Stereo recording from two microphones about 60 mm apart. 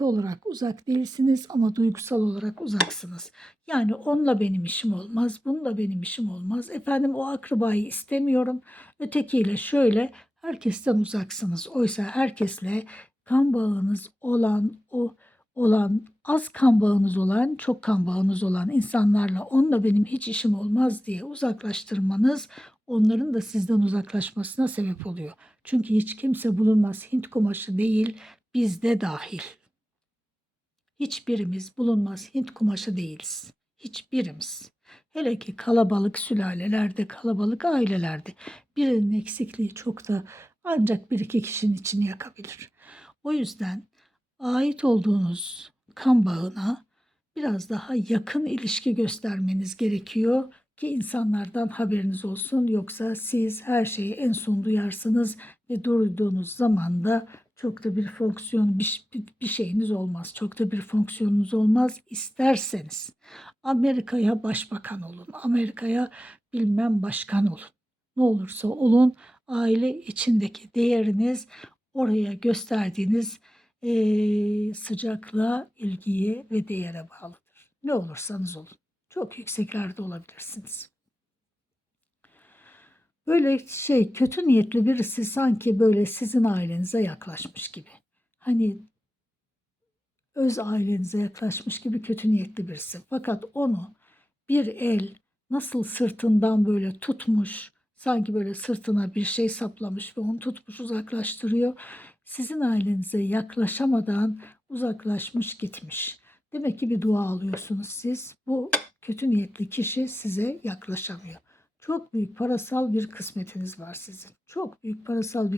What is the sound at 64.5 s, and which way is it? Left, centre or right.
Speech, right.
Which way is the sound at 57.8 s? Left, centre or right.
Left.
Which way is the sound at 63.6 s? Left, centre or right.
Centre.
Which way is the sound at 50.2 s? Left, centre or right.
Centre.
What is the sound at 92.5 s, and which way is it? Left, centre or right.
A woman's voice, left.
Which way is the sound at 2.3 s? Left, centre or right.
Centre.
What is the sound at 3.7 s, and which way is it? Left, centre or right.
Speech, left.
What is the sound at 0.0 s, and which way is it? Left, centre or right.
Speech, right.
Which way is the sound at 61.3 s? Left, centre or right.
Centre.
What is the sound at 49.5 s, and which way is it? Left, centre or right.
Speech, centre.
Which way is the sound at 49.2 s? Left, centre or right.
Centre.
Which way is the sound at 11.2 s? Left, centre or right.
Centre.